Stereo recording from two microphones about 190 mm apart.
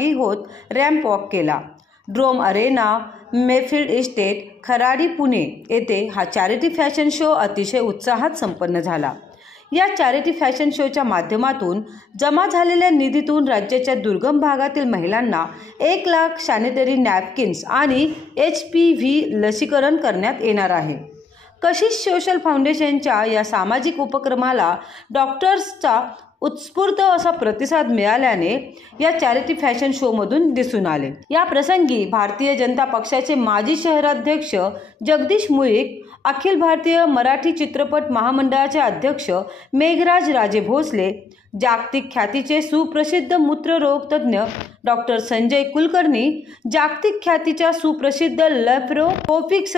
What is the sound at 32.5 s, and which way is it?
A woman's voice, 5° right (ahead or behind).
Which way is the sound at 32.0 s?
15° right (ahead or behind).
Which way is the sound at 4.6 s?
15° right (ahead or behind).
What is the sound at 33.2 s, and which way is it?
A woman's voice, 25° right (ahead or behind).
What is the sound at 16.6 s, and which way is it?
A woman's voice, 15° right (ahead or behind).